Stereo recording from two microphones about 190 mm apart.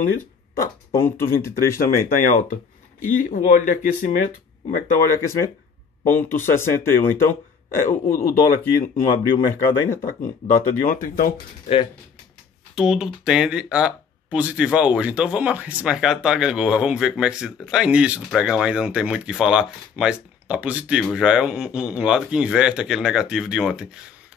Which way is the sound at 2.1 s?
45° left (ahead or behind).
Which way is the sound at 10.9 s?
45° left (ahead or behind).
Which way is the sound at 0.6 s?
10° left (ahead or behind).